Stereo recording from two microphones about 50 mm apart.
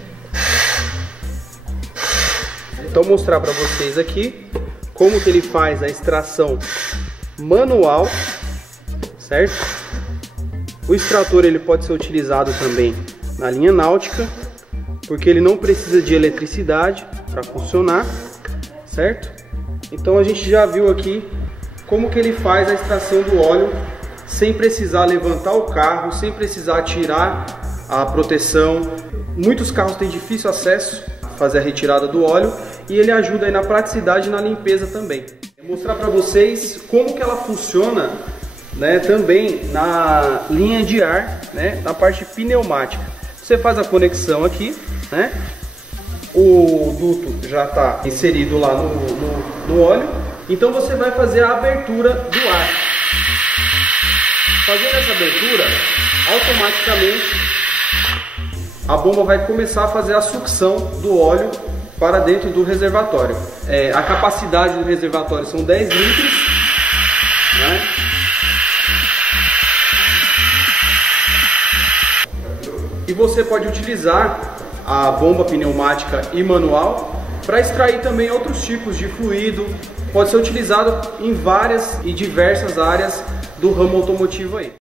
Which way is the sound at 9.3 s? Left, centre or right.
Right.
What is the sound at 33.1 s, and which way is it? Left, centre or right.
Speech, right.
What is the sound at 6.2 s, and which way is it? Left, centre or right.
A man's voice, right.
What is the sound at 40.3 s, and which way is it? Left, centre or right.
Speech, right.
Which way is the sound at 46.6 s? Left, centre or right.
Centre.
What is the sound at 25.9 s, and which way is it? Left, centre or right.
Speech, right.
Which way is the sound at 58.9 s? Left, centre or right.
Right.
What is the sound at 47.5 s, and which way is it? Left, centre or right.
A man's voice, centre.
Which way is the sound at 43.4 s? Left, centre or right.
Right.